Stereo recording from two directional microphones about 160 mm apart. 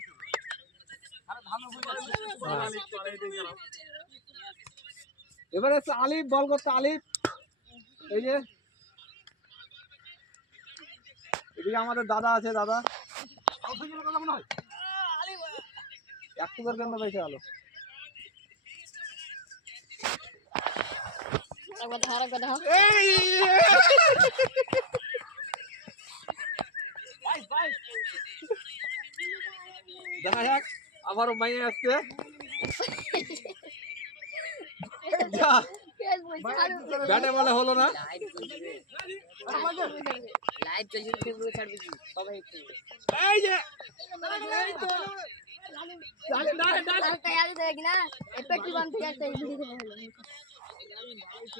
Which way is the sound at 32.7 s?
75° left (ahead or behind).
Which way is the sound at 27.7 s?
40° right (ahead or behind).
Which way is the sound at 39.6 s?
35° right (ahead or behind).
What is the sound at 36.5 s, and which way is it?
Speech, 70° left (ahead or behind).